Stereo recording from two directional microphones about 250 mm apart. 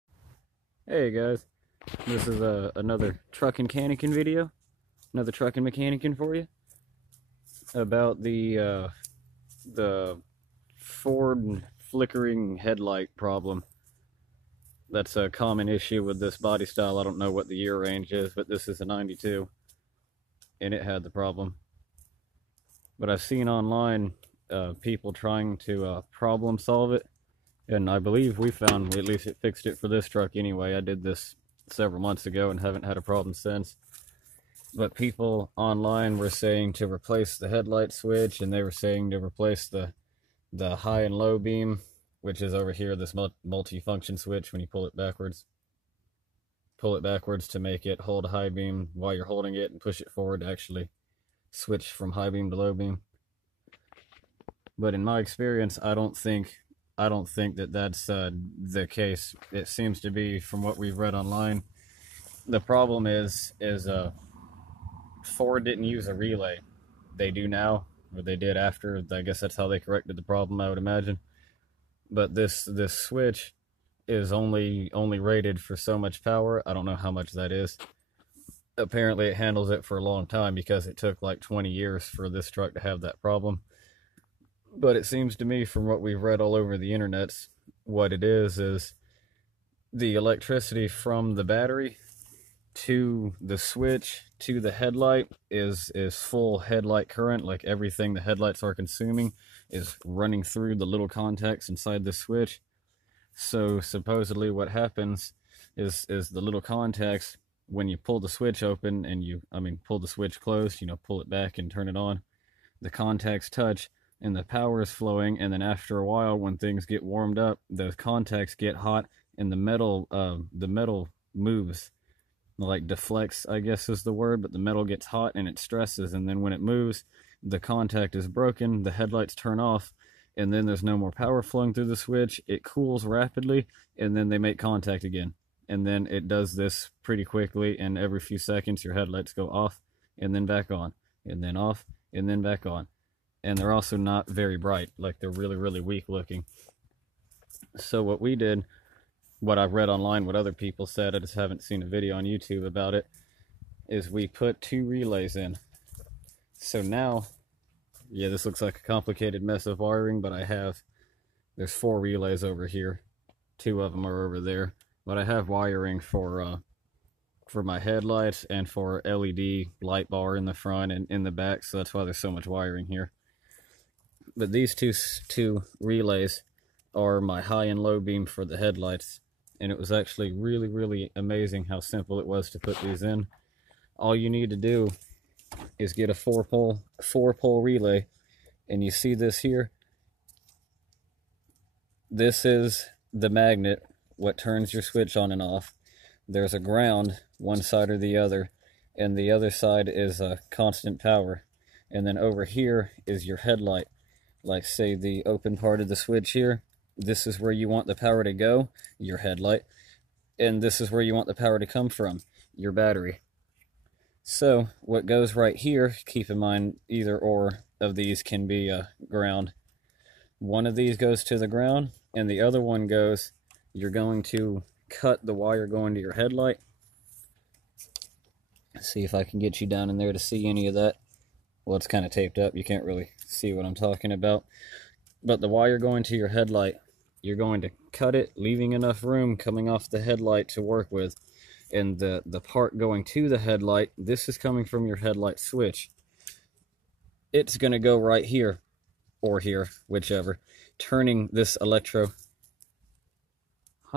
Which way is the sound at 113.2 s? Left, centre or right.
Right.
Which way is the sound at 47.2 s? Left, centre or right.
Right.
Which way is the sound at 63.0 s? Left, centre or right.
Centre.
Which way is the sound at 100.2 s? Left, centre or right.
Centre.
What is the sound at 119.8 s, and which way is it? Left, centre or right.
Speech, right.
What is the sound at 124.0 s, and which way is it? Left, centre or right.
Speech, right.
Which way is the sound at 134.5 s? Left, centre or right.
Right.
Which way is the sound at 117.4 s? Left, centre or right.
Centre.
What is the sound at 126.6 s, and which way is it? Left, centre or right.
Speech, right.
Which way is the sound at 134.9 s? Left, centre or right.
Centre.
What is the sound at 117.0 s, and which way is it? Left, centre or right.
Speech, right.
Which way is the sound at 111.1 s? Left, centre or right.
Right.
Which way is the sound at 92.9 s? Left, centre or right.
Right.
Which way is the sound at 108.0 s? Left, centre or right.
Right.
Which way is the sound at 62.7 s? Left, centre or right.
Right.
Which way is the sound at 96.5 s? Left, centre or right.
Centre.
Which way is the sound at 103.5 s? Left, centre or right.
Right.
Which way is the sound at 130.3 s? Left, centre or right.
Centre.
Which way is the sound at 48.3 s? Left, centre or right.
Centre.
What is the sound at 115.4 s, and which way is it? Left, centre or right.
Speech, right.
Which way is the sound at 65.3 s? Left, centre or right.
Right.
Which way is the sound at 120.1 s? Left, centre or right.
Centre.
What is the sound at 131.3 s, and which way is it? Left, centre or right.
Speech, right.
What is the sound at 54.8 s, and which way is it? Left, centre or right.
Speech, right.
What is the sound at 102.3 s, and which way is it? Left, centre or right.
Speech, right.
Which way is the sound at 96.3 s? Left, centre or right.
Right.